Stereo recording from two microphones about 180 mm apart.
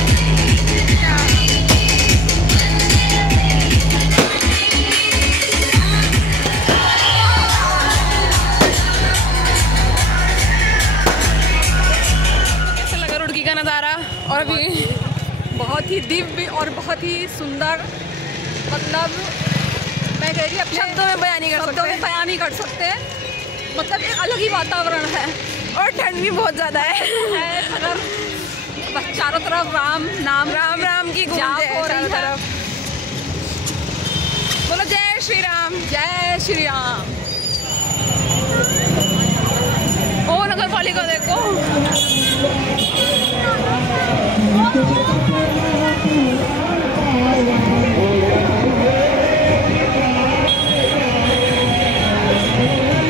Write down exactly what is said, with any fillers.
और अभी बहुत ही दिव्य और बहुत ही सुंदर, मतलब मैं कह रही अपने शब्दों में बयान नहीं कर सकते में बयान नहीं कर सकते मतलब एक अलग ही वातावरण है और ठंड भी बहुत ज़्यादा है। अगर बस चारों तरफ राम नाम राम राम की गूंज है चारों तरफ। बोलो जय श्री राम, जय श्री राम। ओ नगर पालिका देखो,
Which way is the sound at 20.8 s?
20° left (ahead or behind).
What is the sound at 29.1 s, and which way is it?
Speech, centre (ahead or behind).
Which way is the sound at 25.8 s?
20° left (ahead or behind).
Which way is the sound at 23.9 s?
5° right (ahead or behind).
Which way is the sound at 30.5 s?
15° left (ahead or behind).